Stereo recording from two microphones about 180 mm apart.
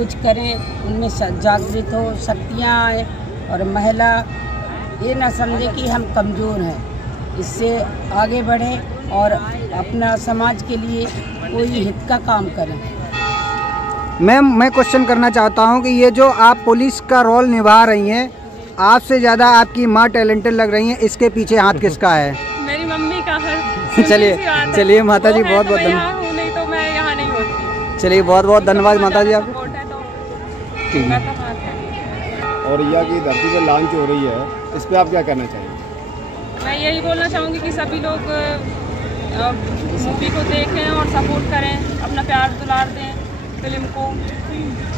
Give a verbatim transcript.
कुछ करें, उनमें जागृत हो, शक्तियाँ आए और महिला ये ना समझे कि हम कमज़ोर हैं। इससे आगे बढ़ें और अपना समाज के लिए कोई हित का काम करें। मैम, मैं क्वेश्चन करना चाहता हूं कि ये जो आप पुलिस का रोल निभा रही हैं, आपसे ज़्यादा आपकी माँ टैलेंटेड लग रही हैं, इसके पीछे हाथ किसका है? मेरी मम्मी का है। चलिए चलिए माता जी, बहुत बहुत धन्यवाद। नहीं तो मैं यहाँ नहीं होती। चलिए बहुत बहुत धन्यवाद माता जी आपको। ठीक है। और रिया की धरती पर लॉन्च हो रही है, इस पर आप क्या कहना चाहेंगे? मैं यही बोलना चाहूँगी कि सभी लोग मूवी को देखें और सपोर्ट करें, अपना प्यार दुलार दें फिल्म को।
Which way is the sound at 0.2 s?
35° left (ahead or behind).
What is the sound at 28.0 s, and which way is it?
Speech, 5° left (ahead or behind).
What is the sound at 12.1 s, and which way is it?
Speech, 25° left (ahead or behind).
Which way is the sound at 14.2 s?
10° left (ahead or behind).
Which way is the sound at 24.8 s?
10° left (ahead or behind).